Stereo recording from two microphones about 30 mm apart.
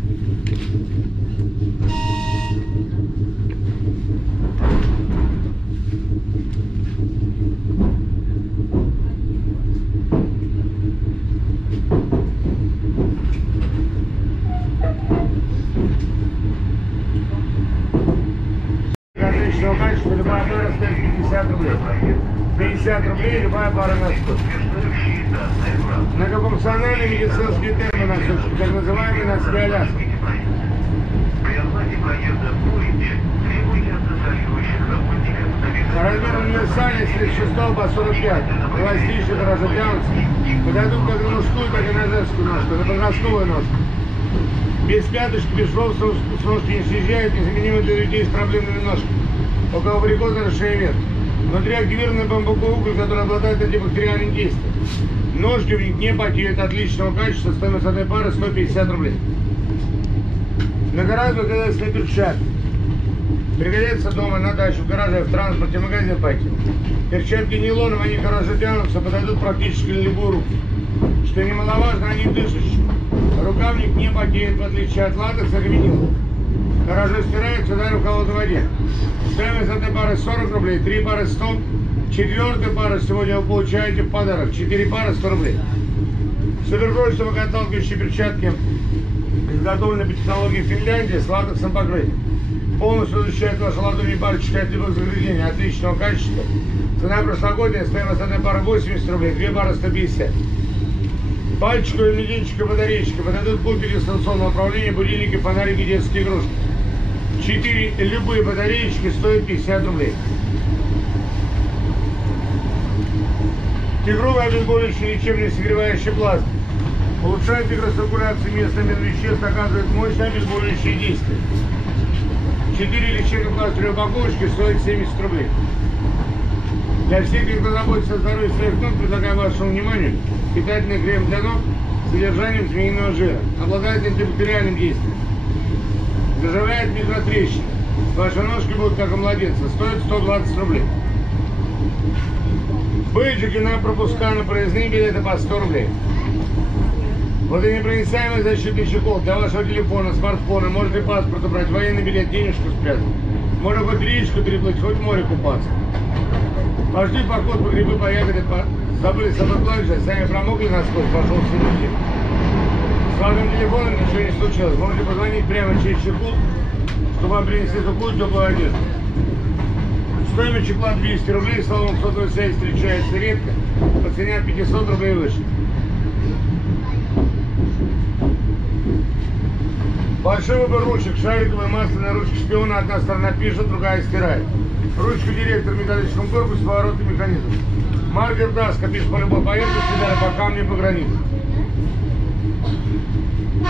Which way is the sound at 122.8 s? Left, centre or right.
Left.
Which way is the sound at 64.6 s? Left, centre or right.
Left.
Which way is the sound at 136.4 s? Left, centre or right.
Left.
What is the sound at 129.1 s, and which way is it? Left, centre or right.
A man's voice, left.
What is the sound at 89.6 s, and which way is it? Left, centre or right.
A man's voice, left.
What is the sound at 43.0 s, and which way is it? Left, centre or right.
Vehicle, left.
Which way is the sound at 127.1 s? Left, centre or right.
Left.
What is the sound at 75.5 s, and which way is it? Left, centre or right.
A man's voice, left.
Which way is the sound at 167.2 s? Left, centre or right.
Left.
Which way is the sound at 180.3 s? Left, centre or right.
Left.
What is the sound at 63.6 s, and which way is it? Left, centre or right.
Speech, left.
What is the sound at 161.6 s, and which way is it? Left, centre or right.
Speech, left.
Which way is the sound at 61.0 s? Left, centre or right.
Left.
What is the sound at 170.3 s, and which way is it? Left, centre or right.
Speech, left.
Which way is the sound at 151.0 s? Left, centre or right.
Left.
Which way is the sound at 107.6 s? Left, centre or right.
Left.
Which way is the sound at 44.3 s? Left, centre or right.
Left.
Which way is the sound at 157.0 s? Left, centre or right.
Left.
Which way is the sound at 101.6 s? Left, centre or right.
Left.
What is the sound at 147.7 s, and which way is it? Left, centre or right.
A man's voice, left.